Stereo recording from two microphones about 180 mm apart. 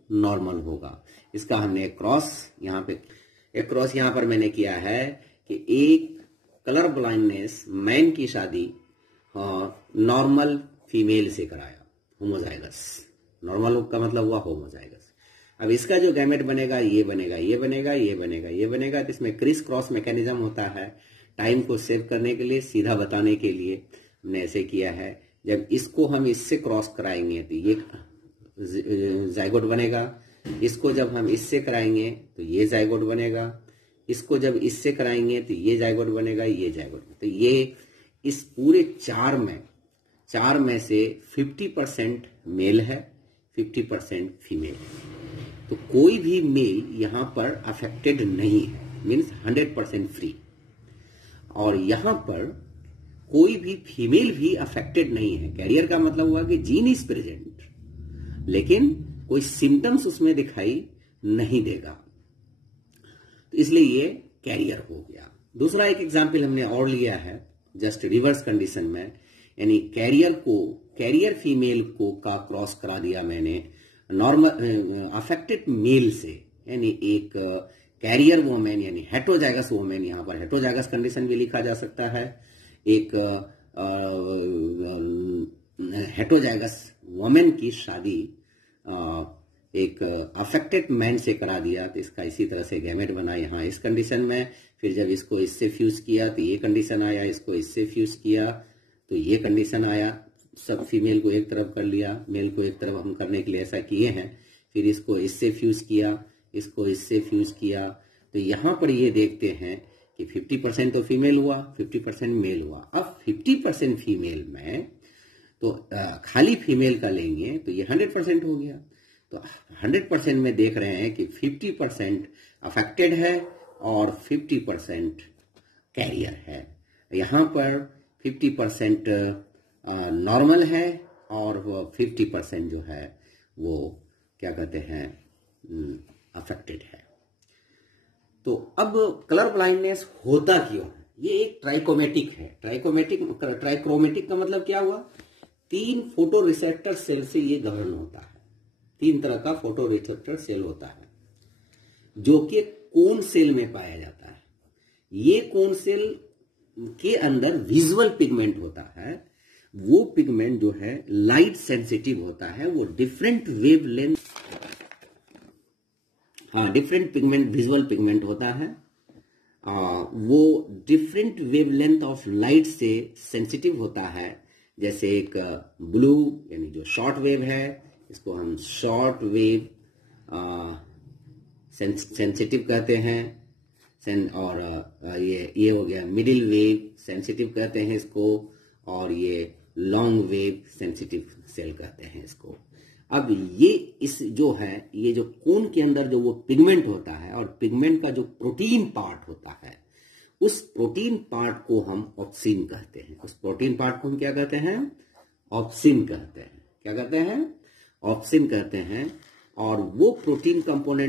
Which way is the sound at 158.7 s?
50° right (ahead or behind).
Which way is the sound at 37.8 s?
40° right (ahead or behind).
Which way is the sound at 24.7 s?
40° right (ahead or behind).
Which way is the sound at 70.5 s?
45° right (ahead or behind).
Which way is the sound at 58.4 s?
40° right (ahead or behind).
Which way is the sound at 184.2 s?
45° right (ahead or behind).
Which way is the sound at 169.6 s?
45° right (ahead or behind).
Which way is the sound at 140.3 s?
40° right (ahead or behind).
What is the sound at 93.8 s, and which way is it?
Speech, 45° right (ahead or behind).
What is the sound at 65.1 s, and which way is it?
A man's voice, 45° right (ahead or behind).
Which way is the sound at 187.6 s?
45° right (ahead or behind).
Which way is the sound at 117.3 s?
45° right (ahead or behind).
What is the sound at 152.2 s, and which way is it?
Speech, 40° right (ahead or behind).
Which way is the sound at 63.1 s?
45° right (ahead or behind).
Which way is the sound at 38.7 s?
45° right (ahead or behind).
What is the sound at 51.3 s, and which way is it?
Speech, 45° right (ahead or behind).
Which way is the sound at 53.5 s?
50° right (ahead or behind).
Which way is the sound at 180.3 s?
40° right (ahead or behind).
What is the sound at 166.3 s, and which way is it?
Speech, 40° right (ahead or behind).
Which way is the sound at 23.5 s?
40° right (ahead or behind).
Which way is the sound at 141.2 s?
30° right (ahead or behind).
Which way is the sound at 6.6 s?
40° right (ahead or behind).